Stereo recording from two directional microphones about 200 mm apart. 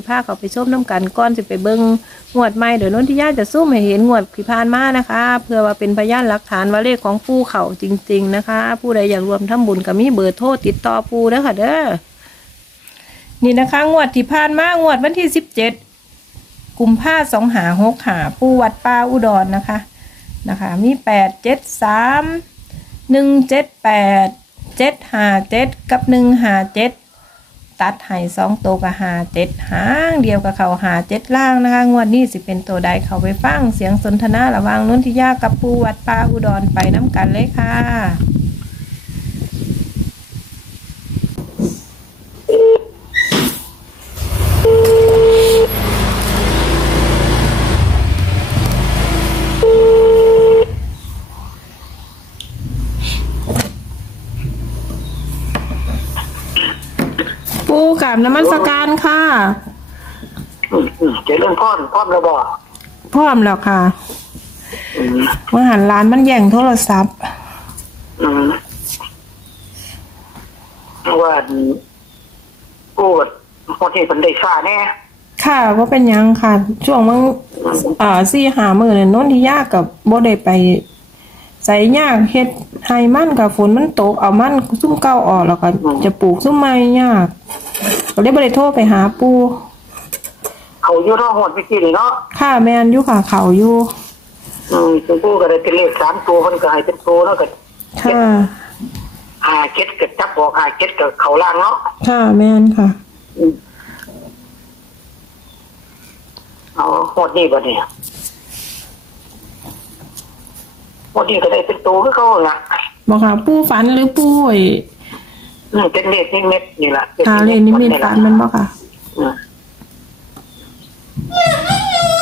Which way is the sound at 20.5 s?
Centre (ahead or behind).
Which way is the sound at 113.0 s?
30° right (ahead or behind).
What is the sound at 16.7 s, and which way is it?
Speech, centre (ahead or behind).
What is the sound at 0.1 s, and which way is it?
Speech, centre (ahead or behind).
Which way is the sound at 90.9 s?
20° left (ahead or behind).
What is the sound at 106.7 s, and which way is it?
Speech, 10° left (ahead or behind).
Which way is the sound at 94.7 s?
15° left (ahead or behind).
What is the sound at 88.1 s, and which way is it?
A woman's voice, 5° right (ahead or behind).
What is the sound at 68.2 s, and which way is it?
Speech, 20° left (ahead or behind).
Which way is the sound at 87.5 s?
35° right (ahead or behind).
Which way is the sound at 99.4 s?
20° left (ahead or behind).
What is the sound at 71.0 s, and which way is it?
Speech, 20° left (ahead or behind).